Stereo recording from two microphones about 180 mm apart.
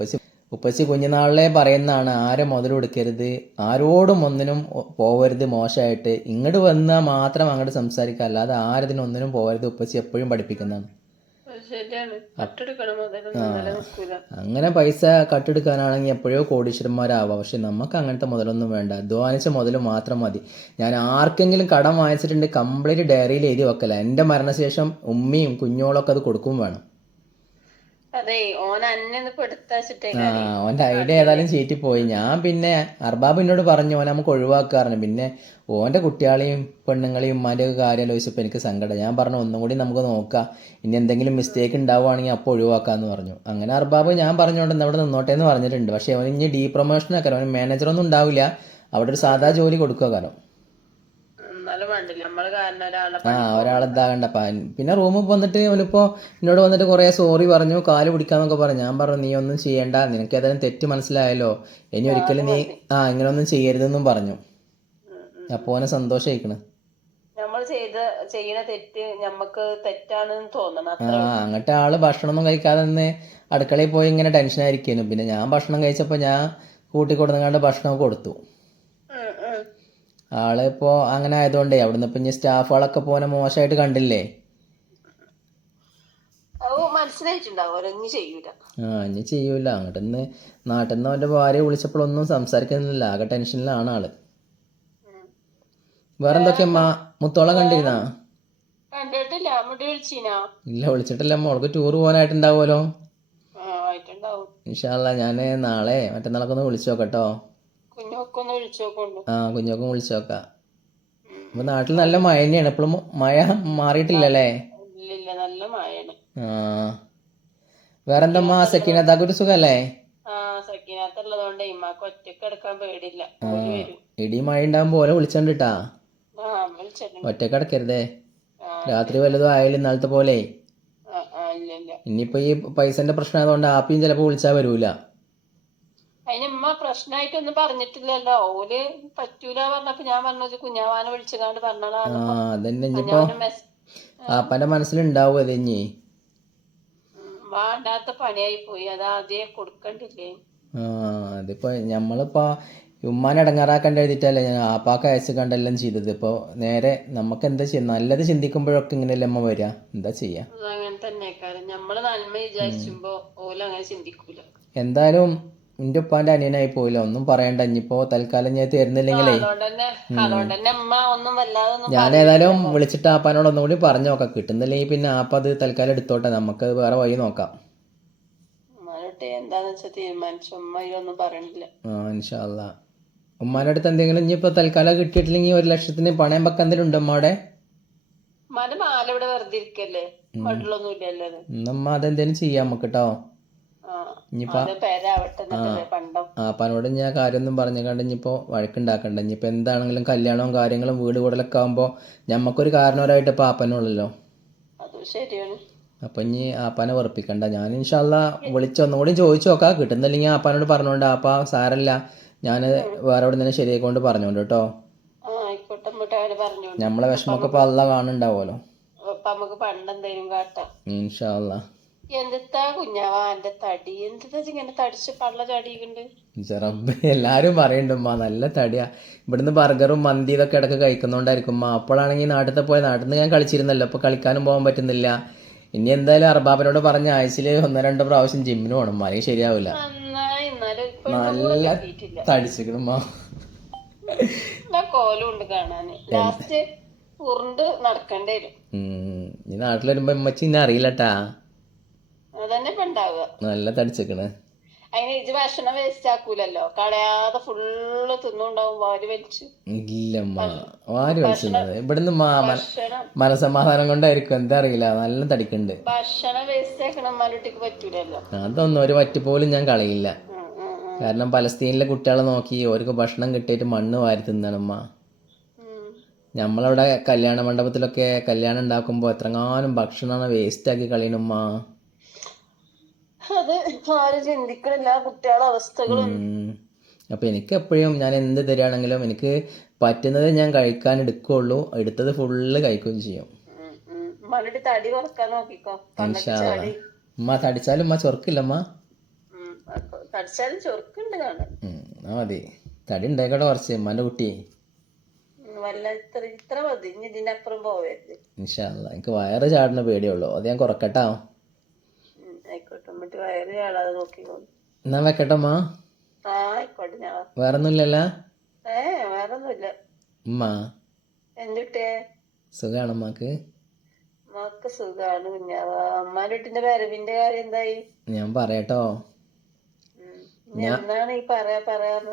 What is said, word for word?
ഉപ്പച്ചി കുഞ്ഞുനാളിലെ പറയുന്നതാണ്, ആരെ മുതലെടുക്കരുത്, ആരോടും ഒന്നിനും പോകരുത് മോശമായിട്ട്, ഇങ്ങോട്ട് വന്നാൽ മാത്രം അങ്ങോട്ട് സംസാരിക്കുക, അല്ലാതെ ആരതിനും ഒന്നിനും പോകരുത്. ഉപ്പച്ചി എപ്പോഴും പഠിപ്പിക്കുന്നതാണ്. അങ്ങനെ പൈസ കട്ടെടുക്കാനാണെങ്കിൽ എപ്പോഴോ കോടീശ്വരന്മാരാവാം. പക്ഷെ നമുക്ക് അങ്ങനത്തെ മുതലൊന്നും വേണ്ട, അധ്വാനിച്ച മുതൽ മാത്രം മതി. ഞാൻ ആർക്കെങ്കിലും കടം വാങ്ങിച്ചിട്ടുണ്ട് കംപ്ലീറ്റ് ഡയറിയിൽ എഴുതി വെക്കല. എൻ്റെ മരണശേഷം ഉമ്മയും കുഞ്ഞോളൊക്കെ അത് കൊടുക്കും വേണം. ഓന്റെ ഐഡിയ ഏതായാലും ചീറ്റി പോയി. ഞാൻ പിന്നെ അർബാബ് എന്നോട് പറഞ്ഞു ഓനെ നമുക്ക് ഒഴിവാക്കാറുണ്ട്. പിന്നെ ഓന്റെ കുട്ടികളെയും പെണ്ണുങ്ങളെയും ഉമ്മാൻ്റെ ഒക്കെ കാര്യം ആലോചിച്ചപ്പോൾ എനിക്ക് സങ്കടം. ഞാൻ പറഞ്ഞു ഒന്നും കൂടി നമുക്ക് നോക്കാം, ഇനി എന്തെങ്കിലും മിസ്റ്റേക്ക് ഉണ്ടാവുകയാണെങ്കിൽ അപ്പോൾ ഒഴിവാക്കാന്ന് പറഞ്ഞു. അങ്ങനെ അർബാബ് ഞാൻ പറഞ്ഞുകൊണ്ട് അവിടെ നിന്നോട്ടെ എന്ന് പറഞ്ഞിട്ടുണ്ട്. പക്ഷെ അവന് ഇനി ഡീ പ്രൊമോഷൻ ആക്കാൻ, അവന് മാനേജറൊന്നും ഉണ്ടാവില്ല, അവിടെ ഒരു സാധാ ജോലി കൊടുക്കുക കാരണം. ആ ഒരാളെന്താകണ്ട. പിന്നെ റൂമിൽ വന്നിട്ട് അവനിപ്പോ എന്നോട് വന്നിട്ട് കുറെ സോറി പറഞ്ഞു, കാല് പിടിക്കാന്നൊക്കെ പറഞ്ഞു. ഞാൻ പറഞ്ഞു നീ ഒന്നും ചെയ്യണ്ട, നിനക്ക് ഏതായാലും തെറ്റ് മനസ്സിലായല്ലോ, ഇനി ഒരിക്കലും നീ ആ ഇങ്ങനെ ഒന്നും ചെയ്യരുതെന്നും പറഞ്ഞു. അപ്പൊ അവനെ സന്തോഷമായിക്കണ്. ആ അങ്ങനത്തെ ആള് ഭക്ഷണമൊന്നും കഴിക്കാതെ നിന്ന് അടുക്കളയിൽ പോയി ഇങ്ങനെ ടെൻഷൻ ആയിരിക്കും. പിന്നെ ഞാൻ ഭക്ഷണം കഴിച്ചപ്പോ ഞാൻ കൂട്ടിക്കൊടുങ്ങാണ്ട് ഭക്ഷണം കൊടുത്തു. ആള് ഇപ്പോ അങ്ങനെ ആയതുകൊണ്ടേ അവിടുന്ന് ഇപ്പൊ ഇനി സ്റ്റാഫുകളൊക്കെ പോലെ മോശമായിട്ട് കണ്ടില്ലേ. ആ ഇനി ചെയ്യൂല. അങ്ങോട്ടൊന്ന് നാട്ടിൽ നിന്ന് അവന്റെ ഭാര്യ വിളിച്ചപ്പോഴൊന്നും സംസാരിക്കുന്നില്ല, ആകെ ടെൻഷനിലാണ് ആള്. വേറെന്തൊക്കെ അമ്മ മുത്തോളം കണ്ടിരുന്നാ? ഇല്ല വിളിച്ചിട്ടില്ല. മോൾക്ക് ടൂർ പോകാനായിട്ടുണ്ടാവുമല്ലോ. ഇൻഷാ അല്ലാ ഞാന് നാളെ മറ്റന്നാളൊക്കെ ഒന്ന് വിളിച്ചു നോക്കട്ടോ. ആ കുഞ്ഞോക്കും വിളിച്ചു നോക്കാം. അപ്പൊ നാട്ടിൽ നല്ല മഴ തന്നെയാണ് ഇപ്പോഴും. മഴ മാറിയിട്ടില്ലല്ലേ? ആ വേറെന്തമ്മ സക്കീനത്താക്ക് ഒരു സുഖല്ലേ? ഇടി മഴ ഉണ്ടാകുമ്പോ ഓരോ വിളിച്ചോണ്ടിട്ടാ, ഒറ്റക്ക് കിടക്കരുതേ. രാത്രി വല്ലതും ആയാലും ഇന്നാളത്തെ പോലെ. ഇനിയിപ്പോ ഈ പൈസന്റെ പ്രശ്നം ആയതുകൊണ്ട് ആപ്പിയും ചിലപ്പോ വിളിച്ചാ വരൂല. അതിനുമ്മ പ്രശ്നമായിട്ടൊന്നും പറഞ്ഞിട്ടില്ലല്ലോ. ഓല് പറ്റൂല പറഞ്ഞപ്പോ ഞാൻ പറഞ്ഞു കുഞ്ഞാവാനെ വിളിച്ചുകൊണ്ട് പറഞ്ഞതാണ്. അതന്നെ അപ്പന്റെ മനസ്സിലുണ്ടാവും അത്. ഇനി വേണ്ടാത്ത പണിയായി പോയി, അത് ആദ്യം കൊടുക്കണ്ടില്ലേ. ആ അതിപ്പോ ഞമ്മളിപ്പോ ഉമ്മാനെ ഇടങ്ങാറാക്കണ്ട എഴുതിട്ടല്ലേ ഞാൻ ആപ്പാക്ക് അയച്ചു കണ്ടെല്ലാം ചെയ്തത്. ഇപ്പൊ നേരെ നമുക്ക് എന്താ ചെയ്യാ, നല്ലത് ചിന്തിക്കുമ്പോഴൊക്കെ ഇങ്ങനെയല്ലേ അമ്മ വരിക, എന്താ ചെയ്യാ. അങ്ങനെ തന്നെ നമ്മള് നന്മ വിചാരിച്ചുമ്പോ ഓല് അങ്ങനെ ചിന്തിക്കൂല. എന്തായാലും എന്റെ ഉപ്പാന്റെ അനിയനായി പോയില്ല, ഒന്നും പറയണ്ട. ഇനിയിപ്പോ തൽക്കാലം ഞാൻ തരുന്നില്ലെങ്കിലേ ഞാൻ ഏതായാലും വിളിച്ചിട്ട് ആപ്പാനോട് ഒന്നും കൂടി പറഞ്ഞു നോക്കാം. കിട്ടുന്നില്ലെങ്കിൽ പിന്നെ ആപ്പ അത് തൽക്കാലം എടുത്തോട്ടെ, നമുക്ക് വേറെ വഴി നോക്കാം. ഇൻഷാ അല്ലാ. ഉമ്മാന്റെ അടുത്ത് എന്തെങ്കിലും ഇനിയിപ്പോ തൽക്കാലം കിട്ടിയിട്ടില്ലെങ്കിൽ ഒരു ലക്ഷത്തിന് പണയം വെക്കാൻ എന്തെങ്കിലും ഉണ്ടോ ഉമ്മയുടെ? നമ്മ അതെന്തേലും ചെയ്യാം നമുക്ക് കേട്ടോ. ഇനിയിപ്പോ അപ്പനോട് ഞാൻ കാര്യമൊന്നും പറഞ്ഞേക്കാണ്ട് ഇനിയിപ്പോ വഴക്കുണ്ടാക്കണ്ട. ഇനിയിപ്പോ എന്താണെങ്കിലും കല്യാണവും കാര്യങ്ങളും വീട് കൂടലൊക്കെ ആകുമ്പോ ഞമ്മക്കൊരു കാരണവരായിട്ട് ഇപ്പൊ ആപ്പനുള്ളല്ലോ. അപ്പൊ ഇനി ആപ്പാനെ വെറുപ്പിക്കണ്ട. ഞാൻ ഇൻഷാ അല്ലാ വിളിച്ചൊന്നും കൂടി ചോദിച്ചു നോക്കാം. കിട്ടുന്നില്ലെങ്കിൽ ആപ്പാനോട് പറഞ്ഞോണ്ട് ആപ്പ സാരല്ല ഞാൻ വേറെ എവിടെ തന്നെ ശരിയായിക്കൊണ്ട് പറഞ്ഞോണ്ട് കേട്ടോ. നമ്മളെ വിഷമൊക്കെ ഇപ്പൊ അല്ല കാണുന്നുണ്ടാവുമല്ലോ. ഇൻഷാ അല്ലാ. എല്ലാരും പറയണ്ട് ഉമ്മ നല്ല തടിയാ. ഇവിടുന്ന് ബർഗറും മന്തി ഇതൊക്കെ ഇടക്ക് കഴിക്കുന്നോണ്ടായിരിക്കും ഉമ്മ. അപ്പോഴാണെങ്കിൽ നാട്ടിലത്തെ പോയി നാട്ടിൽ നിന്ന് ഞാൻ കളിച്ചിരുന്നല്ലോ, അപ്പൊ കളിക്കാനും പോകാൻ പറ്റുന്നില്ല. ഇനി എന്തായാലും അർബാബിനോട് പറഞ്ഞ ആഴ്ചയില് ഒന്നോ രണ്ടോ പ്രാവശ്യം ജിമ്മിന് പോകണം, അല്ലെങ്കിൽ ശരിയാവില്ല. നല്ല തടിച്ചിരിക്കണം ഉമ്മ. ഈ നാട്ടിൽ വരുമ്പോ ഉമ്മച്ചി ഇന്നെ അറിയില്ലട്ടാ, നല്ല തടിച്ചിക്കണ്. ഭക്ഷണം വേസ്റ്റ് ആക്കൂലല്ലോ, കളയാതെ ഫുള്ള് തിന്നുണ്ടാവും. വാരി വലിച്ചു ഇല്ലമ്മ വാരി വലിച്ചത് ഇവിടുന്ന് മനസമാധാനം കൊണ്ടായിരിക്കും, എന്താ അറിയില്ല, നല്ല തടിക്കുന്നുണ്ട്. ഭക്ഷണം വേസ്റ്റ് ആക്കണം മലൂട്ടിക്ക് പറ്റൂലല്ലോ. അതൊന്നും ഒരു വറ്റ് പോലും ഞാൻ കളയില്ല. കാരണം പലസ്തീനിലെ കുട്ടികളെ നോക്കി അവർക്ക് ഭക്ഷണം കിട്ടിയിട്ട് മണ്ണ് വാരി തിന്നണമ്മ. നമ്മളവിടെ കല്യാണ മണ്ഡപത്തിലൊക്കെ കല്യാണം ഉണ്ടാക്കുമ്പോ എത്രങ്ങാനും ഭക്ഷണമാണ് വേസ്റ്റ് ആക്കി കളയണമ്മ. അപ്പൊ എനിക്ക് എപ്പോഴും ഞാൻ എന്ത് തരികയാണെങ്കിലും എനിക്ക് പറ്റുന്നത് ഞാൻ കഴിക്കാൻ എടുക്കുള്ളൂ, എടുത്തത് ഫുള്ള് കഴിക്കുകയും ചെയ്യും. ഉമ്മ തടിച്ചാലും ഉമ്മ ചൊറുക്കില്ലമ്മ. മതി തടി ഉണ്ടായിക്കോട്ടെ കുറച്ച് ഉമ്മാന്റെ കുട്ടി. ഇൻഷാ അല്ലാ. എനിക്ക് വയറ് ചാടുന്ന പേടിയുള്ളൂ, അത് ഞാൻ കുറക്കട്ടോ. എന്നാ വെക്കട്ടമ്മ. വേറൊന്നുമില്ലല്ലോ ഉമ്മ? സുഖാണ് ഉമ്മാക്ക്? ഞാൻ പറയട്ടോ. ഞാൻ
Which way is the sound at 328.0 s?
15° left (ahead or behind).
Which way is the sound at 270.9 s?
20° left (ahead or behind).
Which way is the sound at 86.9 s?
45° right (ahead or behind).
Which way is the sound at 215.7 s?
45° right (ahead or behind).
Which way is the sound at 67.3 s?
40° right (ahead or behind).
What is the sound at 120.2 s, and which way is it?
A woman's voice, 45° right (ahead or behind).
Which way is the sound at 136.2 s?
40° right (ahead or behind).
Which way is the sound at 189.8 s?
45° right (ahead or behind).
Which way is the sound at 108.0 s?
40° right (ahead or behind).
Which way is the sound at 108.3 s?
45° right (ahead or behind).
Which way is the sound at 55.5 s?
15° left (ahead or behind).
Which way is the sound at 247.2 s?
40° right (ahead or behind).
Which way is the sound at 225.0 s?
45° right (ahead or behind).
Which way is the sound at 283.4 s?
40° right (ahead or behind).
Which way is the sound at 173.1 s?
20° left (ahead or behind).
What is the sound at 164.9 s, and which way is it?
Speech, 20° left (ahead or behind).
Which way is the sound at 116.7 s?
45° left (ahead or behind).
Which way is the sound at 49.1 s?
45° left (ahead or behind).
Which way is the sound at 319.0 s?
45° right (ahead or behind).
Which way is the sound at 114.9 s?
45° right (ahead or behind).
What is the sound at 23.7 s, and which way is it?
Speech, 15° left (ahead or behind).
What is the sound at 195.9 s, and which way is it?
Speech, 35° right (ahead or behind).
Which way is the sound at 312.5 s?
45° right (ahead or behind).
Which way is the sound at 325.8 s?
25° right (ahead or behind).